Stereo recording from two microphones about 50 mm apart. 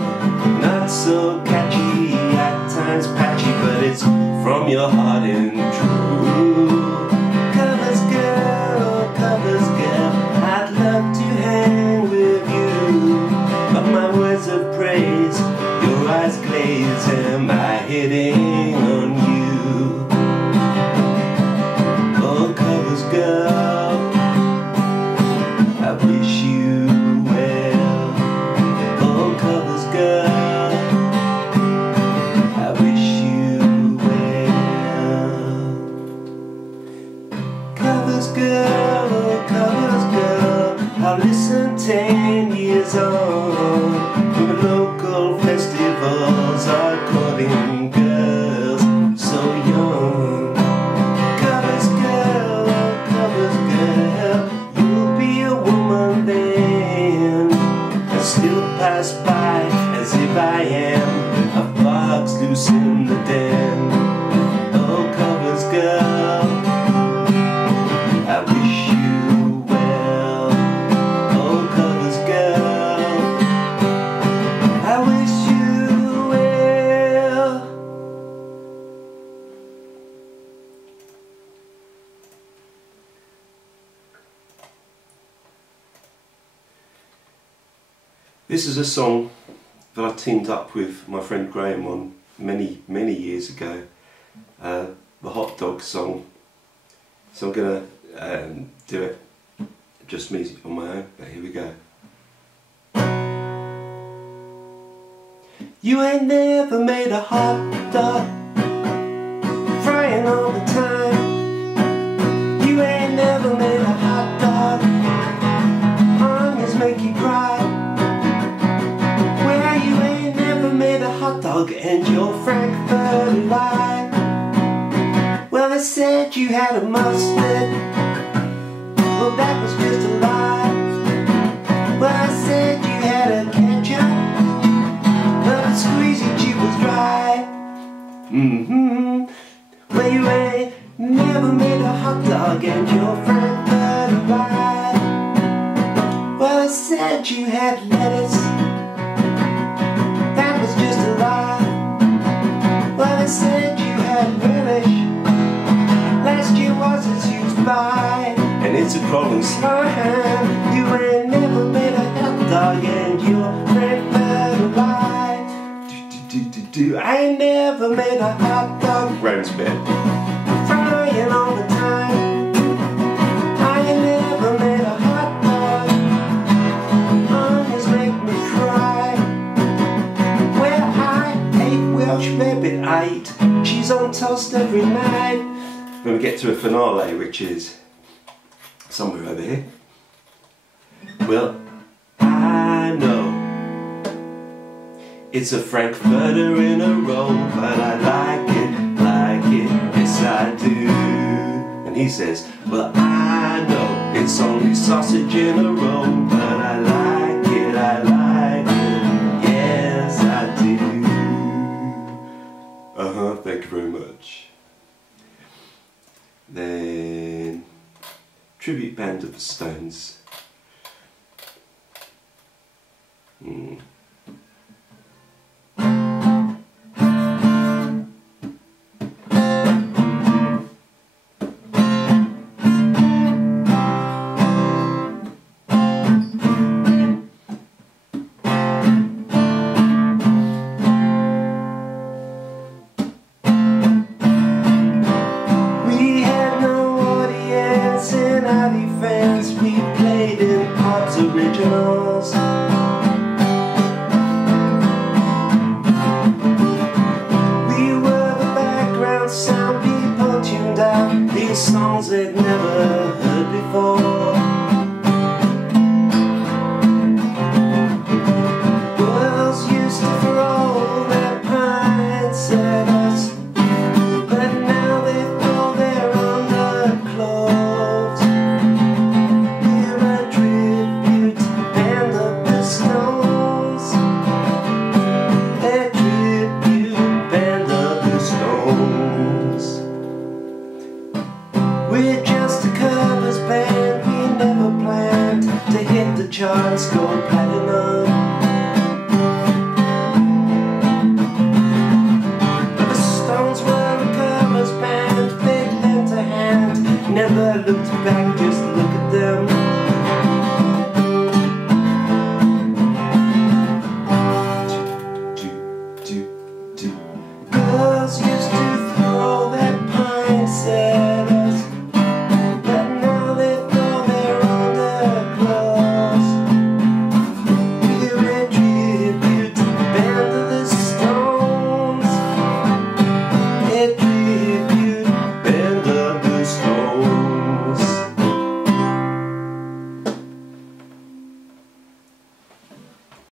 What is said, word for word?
Not so catchy, at times patchy, but it's from your heart and true. Covers girl, covers girl, I'd love to hang with you, but my words of praise, your eyes glaze, am I hitting on you? Oh, covers girl, I wish you well. Oh, covers girl, I wish you well. Covers girl, oh, covers girl, I'll listen ten years on when the local festivals are courting girls so young. Covers girl, oh, covers girl, you'll be a woman then, and still pass by as if I am a fox loose in the den. Oh, covers girl, I wish you well. Oh, covers girl, I wish you well. This is a song that I teamed up with my friend Graham on many, many years ago. Uh, the Hot Dog song. So I'm going to um, do it just me on my own, but here we go. You ain't never made a hot dog, frying all the time. You ain't never made a hot dog, onions make you cry. Well, you ain't never made a hot dog and you're Frankfurt alive. Well, they said you had a mustard, well that was just a lie. Well, I said you had a ketchup, but the squeezy cheese was dry. Mm-hmm. Well, you ain't never made a hot dog and you're Frankfurt alive. Well, I said you had lettuce, that was just a lie. Well, I said you had relish, last year was its used by, and it's a crawling slime. You ain't never made a hot dog and you're Frankfurt alive. Do, do, do, do, do. I ain't never made a hot dog, Graham's bed, frying all the time. I ain't never made a hot dog, onions make me cry. Well, I ate Welsh rabbit, I eat cheese on toast every night. When we get to a finale, which is somewhere over here. Well, I know it's a Frankfurter in a roll, but I like it, like it, yes I do. And he says, well, I know it's only sausage in a roll, but I like it, I like it, yes I do. Uh-huh, thank you very much. Then, tribute band of the Stones. Hmm. We played in Pop's Originals. We were the background sound people tuned out these songs they'd never heard before. Girls used to throw their pints at us, but now they throw their underclothes. We're just a covers band, we never planned to hit the charts, go platinum. But the Stones were a covers band, they lent a hand, never looked back, just look at them. Do, do, do, do. Girls used to throw their pints at us,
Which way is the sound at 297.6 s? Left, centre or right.
Centre.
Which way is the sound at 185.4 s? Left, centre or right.
Centre.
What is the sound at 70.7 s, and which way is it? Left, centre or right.
Music, left.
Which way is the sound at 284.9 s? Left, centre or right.
Left.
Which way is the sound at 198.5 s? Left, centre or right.
Centre.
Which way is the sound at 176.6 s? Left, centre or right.
Left.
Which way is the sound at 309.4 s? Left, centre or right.
Left.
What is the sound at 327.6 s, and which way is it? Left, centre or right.
Music, centre.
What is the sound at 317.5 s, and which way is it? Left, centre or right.
Music, centre.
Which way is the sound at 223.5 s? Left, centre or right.
Centre.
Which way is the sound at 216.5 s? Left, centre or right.
Centre.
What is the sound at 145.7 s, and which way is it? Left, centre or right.
Music, centre.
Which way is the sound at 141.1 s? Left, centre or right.
Centre.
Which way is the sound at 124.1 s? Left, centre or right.
Centre.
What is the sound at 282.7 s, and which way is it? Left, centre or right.
Music, centre.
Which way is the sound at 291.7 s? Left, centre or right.
Centre.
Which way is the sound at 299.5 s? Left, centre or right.
Centre.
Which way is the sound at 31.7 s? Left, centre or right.
Centre.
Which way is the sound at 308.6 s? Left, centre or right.
Centre.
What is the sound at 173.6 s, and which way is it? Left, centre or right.
Music, centre.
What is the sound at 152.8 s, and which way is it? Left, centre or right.
Music, centre.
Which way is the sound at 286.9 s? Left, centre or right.
Centre.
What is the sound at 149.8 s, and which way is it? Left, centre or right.
Music, centre.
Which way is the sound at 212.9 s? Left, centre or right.
Centre.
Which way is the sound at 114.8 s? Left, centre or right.
Left.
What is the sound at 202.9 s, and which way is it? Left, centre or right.
Music, centre.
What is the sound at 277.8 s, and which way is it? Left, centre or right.
Music, centre.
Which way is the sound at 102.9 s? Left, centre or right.
Centre.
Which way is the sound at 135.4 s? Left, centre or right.
Centre.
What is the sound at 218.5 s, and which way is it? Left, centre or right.
Speech, centre.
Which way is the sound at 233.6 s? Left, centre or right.
Left.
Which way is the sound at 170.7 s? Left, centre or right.
Centre.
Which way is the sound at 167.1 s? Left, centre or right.
Centre.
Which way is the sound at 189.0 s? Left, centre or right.
Centre.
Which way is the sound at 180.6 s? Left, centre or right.
Centre.